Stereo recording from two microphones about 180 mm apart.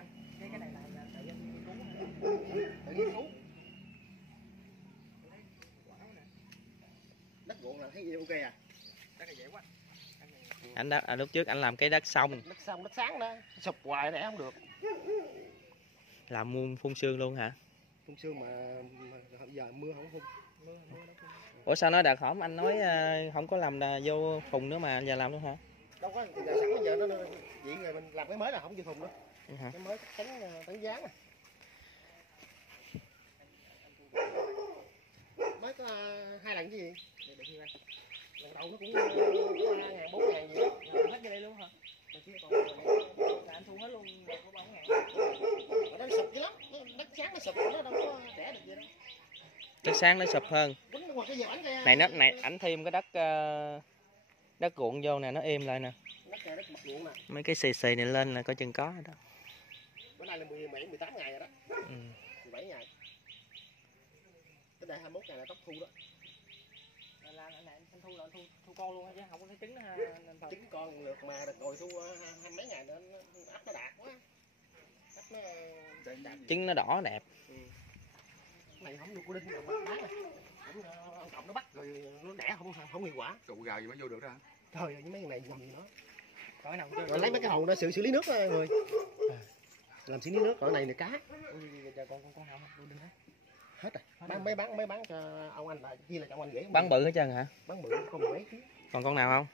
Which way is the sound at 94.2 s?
40° right (ahead or behind).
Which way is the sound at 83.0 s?
35° left (ahead or behind).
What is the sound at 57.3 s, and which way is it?
Speech, 10° left (ahead or behind).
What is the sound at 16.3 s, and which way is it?
Speech, 35° left (ahead or behind).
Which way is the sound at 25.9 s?
45° right (ahead or behind).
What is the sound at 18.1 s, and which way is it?
Speech, 60° right (ahead or behind).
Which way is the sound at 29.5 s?
20° left (ahead or behind).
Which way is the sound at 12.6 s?
15° right (ahead or behind).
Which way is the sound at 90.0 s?
65° right (ahead or behind).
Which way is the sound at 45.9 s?
40° left (ahead or behind).